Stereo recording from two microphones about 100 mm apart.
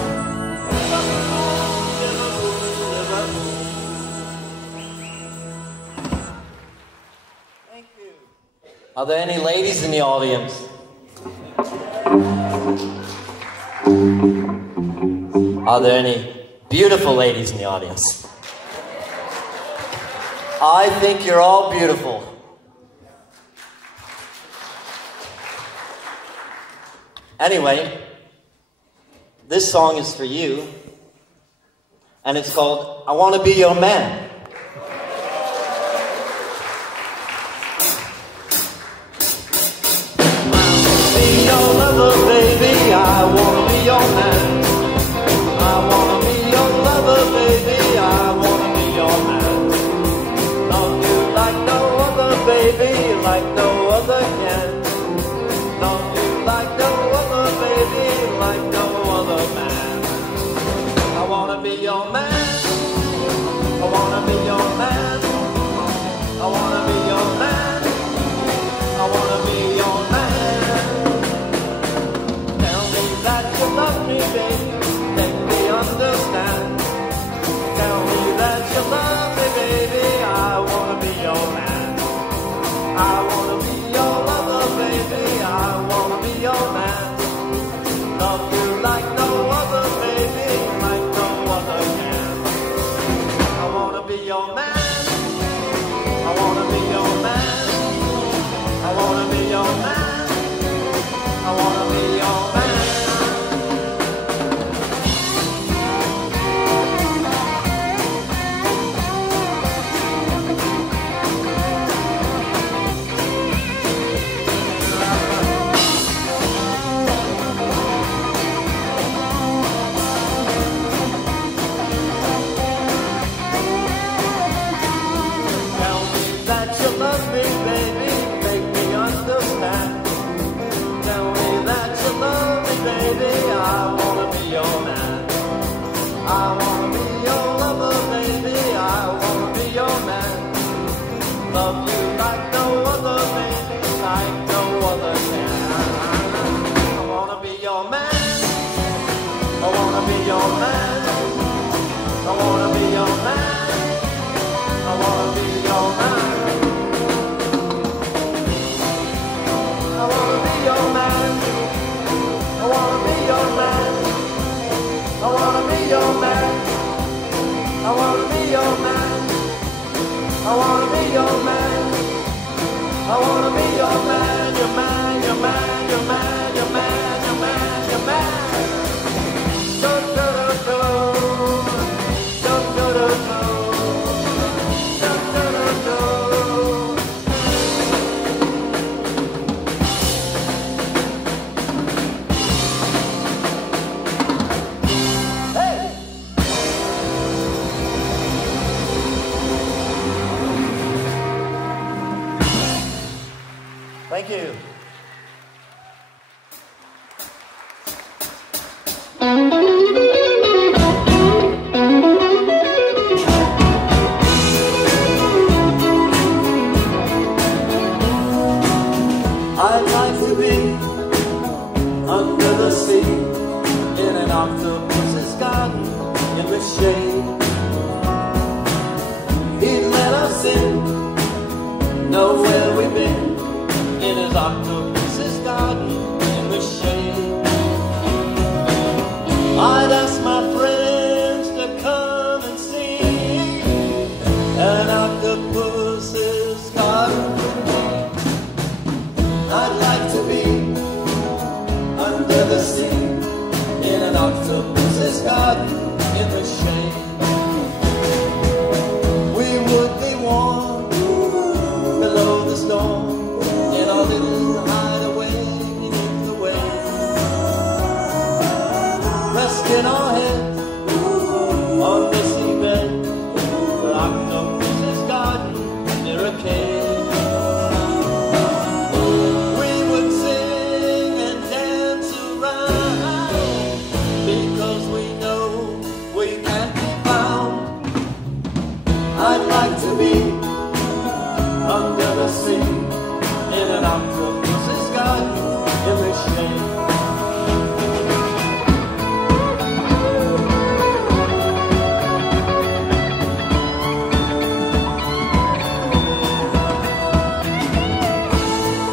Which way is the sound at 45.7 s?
5° left (ahead or behind).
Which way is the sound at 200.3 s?
15° left (ahead or behind).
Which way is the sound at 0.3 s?
15° left (ahead or behind).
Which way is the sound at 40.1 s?
15° left (ahead or behind).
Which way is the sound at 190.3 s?
15° left (ahead or behind).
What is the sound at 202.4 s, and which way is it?
Music, 20° left (ahead or behind).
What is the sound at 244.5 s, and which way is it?
Music, 25° right (ahead or behind).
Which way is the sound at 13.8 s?
10° right (ahead or behind).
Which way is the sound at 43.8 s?
10° left (ahead or behind).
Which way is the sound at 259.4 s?
40° right (ahead or behind).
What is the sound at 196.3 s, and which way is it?
Music, 5° left (ahead or behind).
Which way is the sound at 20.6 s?
15° left (ahead or behind).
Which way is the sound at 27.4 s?
15° left (ahead or behind).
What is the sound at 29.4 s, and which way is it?
A man's voice, 10° left (ahead or behind).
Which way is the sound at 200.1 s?
15° right (ahead or behind).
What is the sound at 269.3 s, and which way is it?
Music, 25° right (ahead or behind).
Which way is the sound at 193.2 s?
15° left (ahead or behind).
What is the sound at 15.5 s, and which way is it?
A man's voice, 10° left (ahead or behind).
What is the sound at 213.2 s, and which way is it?
Music, centre (ahead or behind).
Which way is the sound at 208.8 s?
10° left (ahead or behind).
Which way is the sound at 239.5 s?
5° right (ahead or behind).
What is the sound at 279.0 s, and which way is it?
Music, centre (ahead or behind).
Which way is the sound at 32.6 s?
15° left (ahead or behind).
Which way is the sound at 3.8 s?
20° left (ahead or behind).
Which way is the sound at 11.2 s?
15° right (ahead or behind).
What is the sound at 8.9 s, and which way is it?
A man's voice, 15° left (ahead or behind).